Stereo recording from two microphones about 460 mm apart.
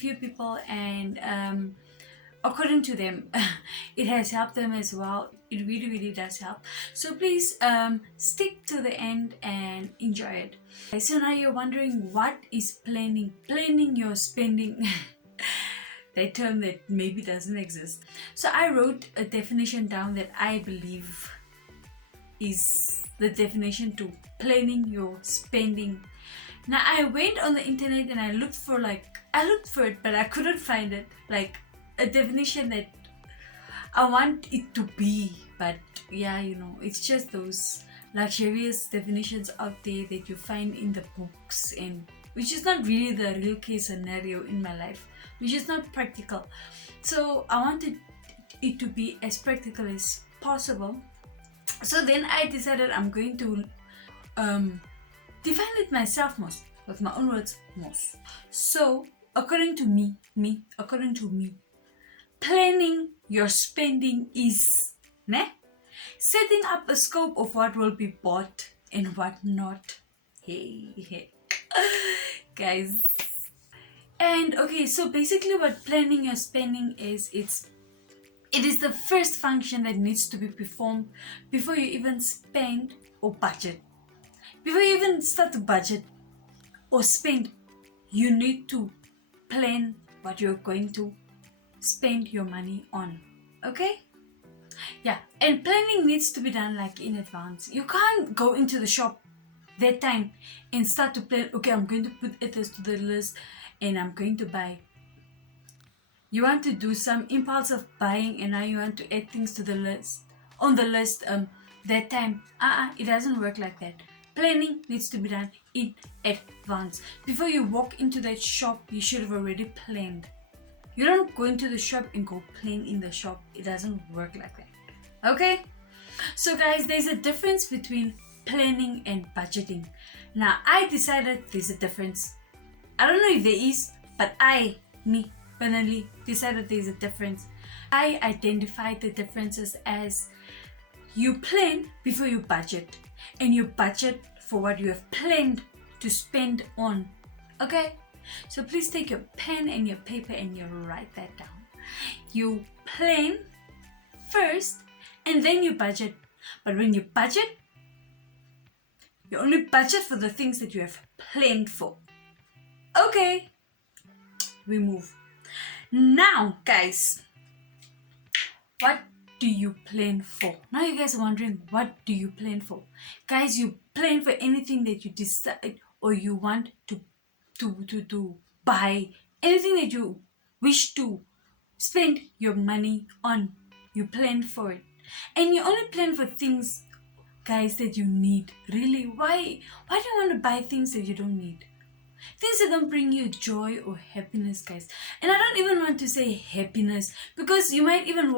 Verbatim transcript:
few people, and um, according to them it has helped them as well. It really really does help. So please um, stick to the end and enjoy it. Okay, so now you're wondering, what is planning? Planning your spending. That term that maybe doesn't exist. So I wrote a definition down that I believe is the definition to planning your spending. Now I went on the internet and I looked for like I looked for it but I couldn't find it, like a definition that I want it to be. But yeah, you know, it's just those luxurious definitions out there that you find in the books, and which is not really the real case scenario in my life, which is not practical. So I wanted it to be as practical as possible. So then I decided I'm going to um, define it myself most, with my own words most. So according to me, me, according to me, planning your spending is ne? setting up a scope of what will be bought and what not. Hey, hey. Guys. And okay, so basically what planning your spending is, it's it is the first function that needs to be performed before you even spend or budget. Before you even start to budget or spend, you need to plan what you're going to spend your money on. Okay? Yeah, and planning needs to be done like in advance. You can't go into the shop that time and start to plan, okay, I'm going to put it to the list and I'm going to buy. You want to do some impulsive buying and now you want to add things to the list on the list um that time. Uh-uh, it doesn't work like that. Planning needs to be done in advance. Before you walk into that shop, you should have already planned. You don't go into the shop and go plan in the shop. It doesn't work like that. Okay? So guys, there's a difference between planning and budgeting. Now I decided there's a difference. I don't know if there is, but I, me, finally decided there's a difference. I identified the differences as you plan before you budget, and you budget for what you have planned to spend on. Okay? So please take your pen and your paper and you write that down. You plan first and then you budget. But when you budget, you only budget for the things that you have planned for. Okay, we move. Now guys, what do you plan for? Now you guys are wondering, what do you plan for? Guys, you plan for anything that you decide or you want to to to, to buy, anything that you wish to spend your money on. You plan for it, and you only plan for things, guys, that you need. Really, why why do you want to buy things that you don't need? Things that don't bring you joy or happiness, guys. And I don't even want to say happiness, because you might even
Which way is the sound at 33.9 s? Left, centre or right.
Right.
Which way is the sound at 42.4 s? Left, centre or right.
Right.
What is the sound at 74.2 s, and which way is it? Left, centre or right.
A woman's voice, right.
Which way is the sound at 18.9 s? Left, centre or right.
Right.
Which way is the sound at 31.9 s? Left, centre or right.
Right.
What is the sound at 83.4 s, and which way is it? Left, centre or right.
A woman's voice, right.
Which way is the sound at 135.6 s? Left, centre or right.
Right.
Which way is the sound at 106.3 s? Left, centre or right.
Right.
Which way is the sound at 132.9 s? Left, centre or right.
Right.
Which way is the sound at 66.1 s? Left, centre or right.
Right.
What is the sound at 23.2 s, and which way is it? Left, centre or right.
Speech, right.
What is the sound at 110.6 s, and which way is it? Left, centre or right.
Speech, right.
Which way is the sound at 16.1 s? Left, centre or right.
Right.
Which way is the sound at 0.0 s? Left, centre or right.
Right.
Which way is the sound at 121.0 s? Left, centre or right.
Right.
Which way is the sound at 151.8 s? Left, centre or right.
Right.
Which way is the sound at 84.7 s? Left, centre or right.
Right.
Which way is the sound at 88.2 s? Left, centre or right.
Right.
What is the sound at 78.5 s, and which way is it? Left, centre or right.
A woman's voice, right.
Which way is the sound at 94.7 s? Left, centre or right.
Right.